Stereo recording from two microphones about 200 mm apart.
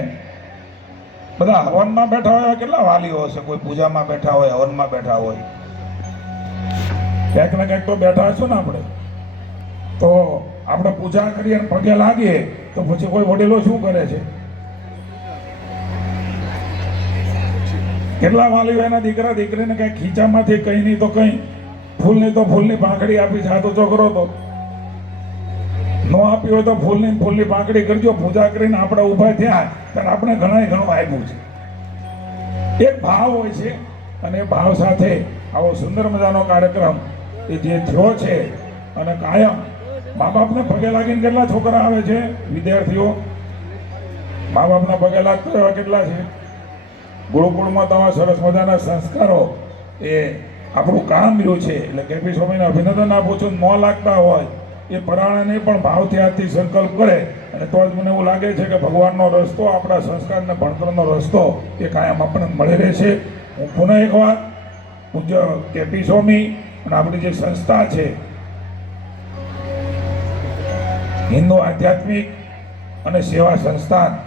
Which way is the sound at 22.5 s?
45° right (ahead or behind).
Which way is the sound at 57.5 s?
45° right (ahead or behind).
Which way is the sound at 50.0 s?
50° right (ahead or behind).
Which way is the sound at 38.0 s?
45° right (ahead or behind).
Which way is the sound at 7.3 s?
45° right (ahead or behind).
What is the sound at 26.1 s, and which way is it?
A man's voice, 45° right (ahead or behind).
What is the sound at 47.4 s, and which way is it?
A man's voice, 45° right (ahead or behind).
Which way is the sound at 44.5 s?
45° right (ahead or behind).